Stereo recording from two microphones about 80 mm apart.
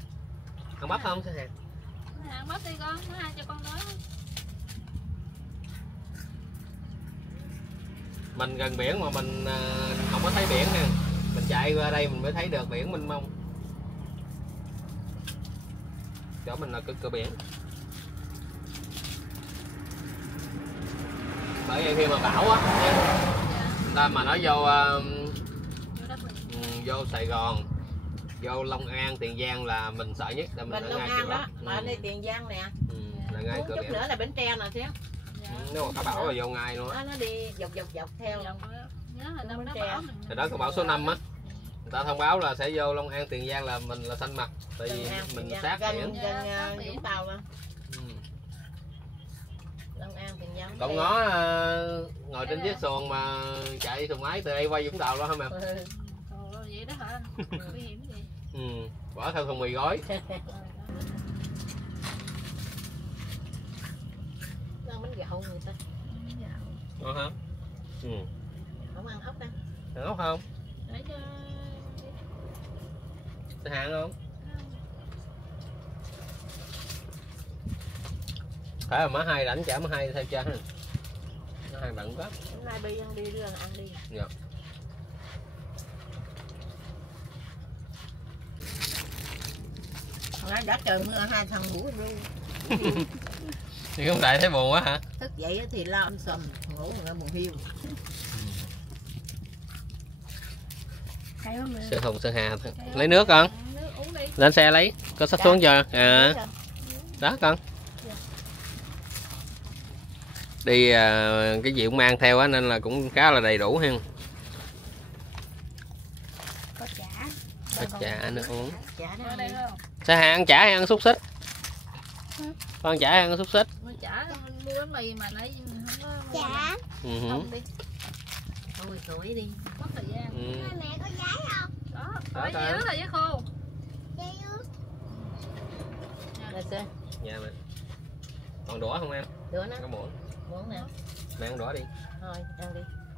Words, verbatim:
Ăn bắp không sao thiệt? Ăn bắp đi con, thứ hai cho con nói. Mình gần biển mà mình không có thấy biển nè. Mình chạy qua đây mình mới thấy được biển mênh mông. Chỗ mình là cực cửa biển. Bởi vì khi mà bão á, người ta mà nói vô uh, vô Sài Gòn, vô Long An, Tiền Giang là mình sợ nhất là mình ở ngay chỗ đó. Mà ừ. Đi Tiền Giang nè. Ừ, là ngay cửa biển. Nữa là Bến Tre nè chứ. Dạ. Nếu mà có bão là vô ngay luôn á. Nó đi dọc dọc dọc theo. Nhớ là năm đó bão. Thì đó có bão số năm á. Người ta thông báo là sẽ vô Long An, Tiền Giang là mình là xanh mặt, tại vì mình sát biển. Gần Vũng Tàu luôn. Long An, Tiền Giang. Còn ngó uh, ngồi trên chiếc xuồng mà chạy xuồng máy từ đây quay Vũng Tàu đó hả em? Ừ. Ồ, vậy đó hả? Nguy hiểm gì? Ừ, bỏ theo thùng mì gói. Ăn bánh gạo người ta. Ngon hả? Ừ. Không ăn ốc đâu. Ăn ốc không? Để cho Để hạn không? Phải là má hai đánh chả má hai theo cha. Má hai bận quá. Hôm nay Bi ăn đi, đưa ăn đi. Dạ. Hồi nãy đã trời mưa hai thằng ngủ đi. Thì không đại thấy buồn quá hả? Thức dậy thì lo ăn sầm, ngủ rồi buồn hiu. Sư Hùng Sư Hà thôi. Lấy nước con. Lên xe lấy, có sắp xuống giờ. À. Đó con. Đi uh, cái gì cũng mang theo á nên là cũng khá là đầy đủ ha. Có chả. Có chả nữa uống. Sao Hà ăn chả hay ăn xúc xích? Ừ. Con chả hay ăn xúc xích? Chả mua bánh mì mà nãy không có chả. Ừ. Không đi. Thôi tuổi đi, mất thời gian. Ừ. Mẹ có giấy không? Đó, có gì đó là giấy khô. Giấy ướt. Dạ. Dạ mẹ. Còn đũa không em? Đũa nó. Có muỗng. Muỗng nè. Mẹ ăn đũa đi. Thôi, ăn đi.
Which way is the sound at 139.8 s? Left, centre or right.
Centre.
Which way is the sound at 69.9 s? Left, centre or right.
Centre.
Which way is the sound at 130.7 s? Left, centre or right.
Left.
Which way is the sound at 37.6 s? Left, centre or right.
Right.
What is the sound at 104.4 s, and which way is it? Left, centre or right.
Speech, left.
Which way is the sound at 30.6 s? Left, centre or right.
Centre.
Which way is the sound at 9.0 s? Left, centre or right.
Centre.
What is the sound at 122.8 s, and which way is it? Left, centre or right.
Speech, centre.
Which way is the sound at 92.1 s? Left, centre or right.
Centre.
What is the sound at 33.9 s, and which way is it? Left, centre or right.
Speech, right.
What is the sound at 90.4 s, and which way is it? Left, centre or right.
Speech, right.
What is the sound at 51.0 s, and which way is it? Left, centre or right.
Speech, centre.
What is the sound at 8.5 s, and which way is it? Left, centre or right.
Speech, centre.